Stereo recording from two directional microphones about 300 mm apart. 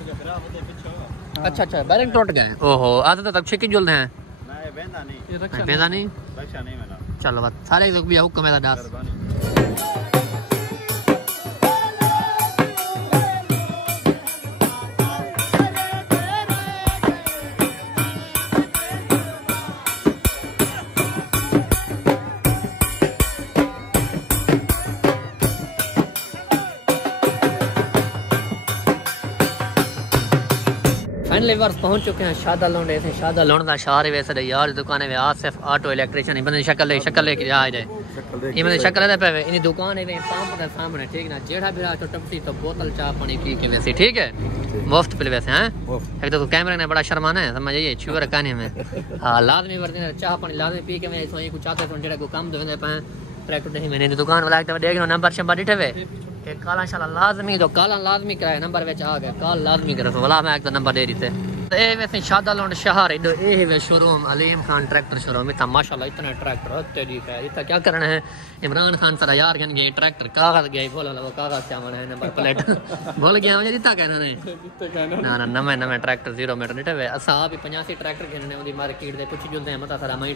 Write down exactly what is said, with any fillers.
अच्छा अच्छा बैरिंग टूट गए। ओहो आते तो तक छिकी जुलते हैं बेंदा नहीं ये रक्षा बेंदा नहीं रक्षा नहीं मेरा। चलो बात सारे लोग भी हुक्म है दास फाइनली बार पहुंच चुके हैं शादा लौंडे से। शादा लौंड का शहर है वैसे यार दुकान है आसिफ ऑटो इलेक्ट्रिशियन इबन शक्ल शक्ल लेके आ जाए इबन शक्ल है पे इन दुकान है पंप के सामने ठीक ना जेड़ा भी तो टपटी तो बोतल चाय पानी पी के वैसे ठीक है मुफ्त पे वैसे हैं एक तो कैमरे ने बड़ा शर्माना है समझ आइए छुआ कहानी में हां लाजमी वर्दी चाय पानी लाजमी पी के मैं सोई कुछ चाहते तो जेड़ा को काम देने पे ट्रैक्टर नहीं मैंने दुकान वाला एक देख लो नंबर शंबर दिठे वे एक काला इंशाल्लाह लाजमी तो काला लाजमी कराए नंबर विच आ गया काल लाजमी करे वाला मैं एक तो नंबर दे दीते तो ए वैसे शादा लौंड शहर इधर ए है showroom Aleem Khan tractor showroom इतना माशाल्लाह इतना ट्रैक्टर तेरी है इतना क्या करना है इमरान खान सर यार कहन गए ट्रैक्टर कागज गए बोला वो कागज क्या माने है नंबर प्लेट बोल गया मुझे इतना कहना नहीं ना ना नवे नवे ट्रैक्टर जीरो मीटर निटे वे असा भी पचासी ट्रैक्टर कहने ओदी मार्केट दे कुछ जुलदे मता सारा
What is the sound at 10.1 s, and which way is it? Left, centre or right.
Music, centre.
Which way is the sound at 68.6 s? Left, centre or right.
Centre.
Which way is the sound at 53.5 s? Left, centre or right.
Left.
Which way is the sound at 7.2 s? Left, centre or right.
Centre.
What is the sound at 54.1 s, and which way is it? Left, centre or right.
Speech, centre.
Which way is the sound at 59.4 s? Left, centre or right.
Left.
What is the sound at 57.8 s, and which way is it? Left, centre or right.
Speech, centre.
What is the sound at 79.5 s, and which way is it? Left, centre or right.
Speech, centre.